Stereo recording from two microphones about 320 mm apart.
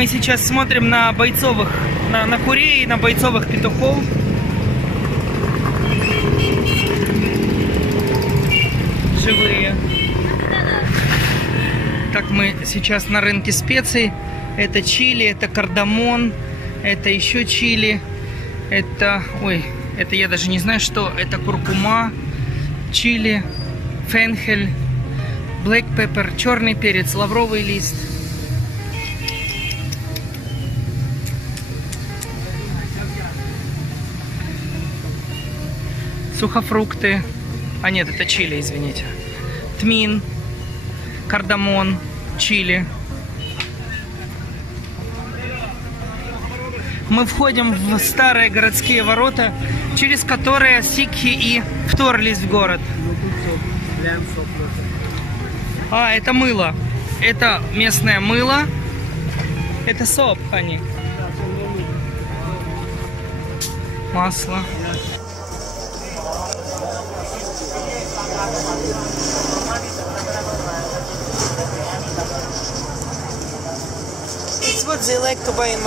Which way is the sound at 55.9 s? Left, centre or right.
Centre.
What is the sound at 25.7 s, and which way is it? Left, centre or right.
Speech, centre.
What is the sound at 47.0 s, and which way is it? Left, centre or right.
Speech, centre.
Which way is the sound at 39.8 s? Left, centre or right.
Centre.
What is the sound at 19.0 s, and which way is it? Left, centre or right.
Speech, centre.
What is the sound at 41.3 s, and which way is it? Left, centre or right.
Speech, centre.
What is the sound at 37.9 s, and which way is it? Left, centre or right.
Speech, centre.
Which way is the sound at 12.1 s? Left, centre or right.
Centre.